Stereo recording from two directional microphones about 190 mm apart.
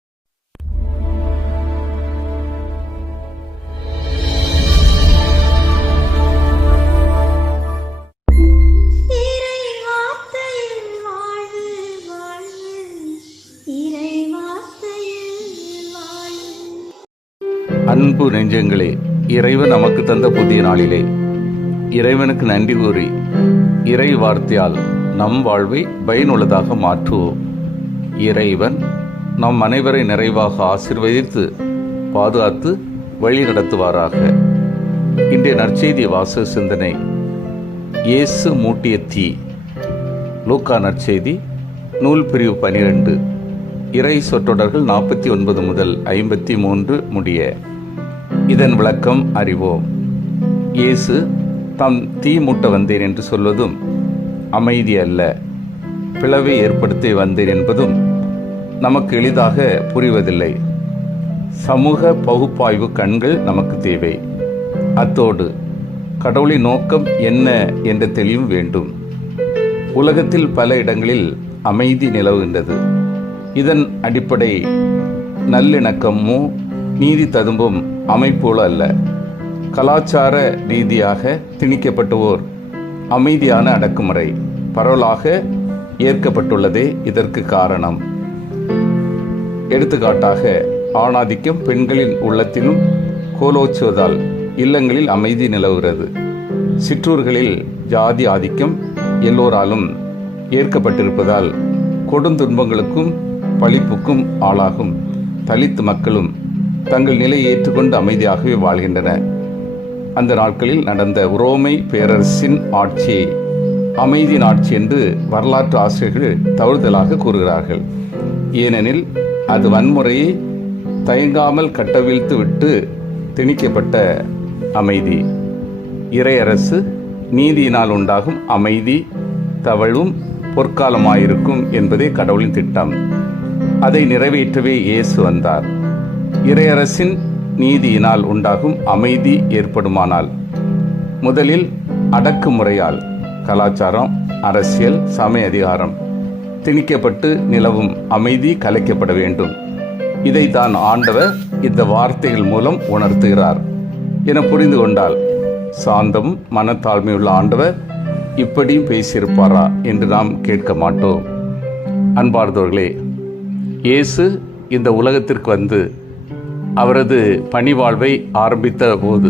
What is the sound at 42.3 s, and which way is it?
Speech, 15° left (ahead or behind).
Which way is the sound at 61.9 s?
15° left (ahead or behind).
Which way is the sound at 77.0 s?
15° left (ahead or behind).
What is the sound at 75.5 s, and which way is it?
A man's voice, 20° left (ahead or behind).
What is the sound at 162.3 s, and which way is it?
Speech, 10° left (ahead or behind).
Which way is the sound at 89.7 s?
20° left (ahead or behind).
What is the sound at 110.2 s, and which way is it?
Speech, 20° left (ahead or behind).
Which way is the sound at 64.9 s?
15° left (ahead or behind).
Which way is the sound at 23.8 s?
10° left (ahead or behind).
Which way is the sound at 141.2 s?
15° left (ahead or behind).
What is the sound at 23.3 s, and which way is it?
Speech, 5° right (ahead or behind).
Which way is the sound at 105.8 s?
20° left (ahead or behind).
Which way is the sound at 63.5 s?
15° left (ahead or behind).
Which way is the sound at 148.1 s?
15° left (ahead or behind).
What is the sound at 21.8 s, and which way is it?
Speech, 10° left (ahead or behind).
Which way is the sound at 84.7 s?
15° left (ahead or behind).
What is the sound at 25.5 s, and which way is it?
Speech, 10° left (ahead or behind).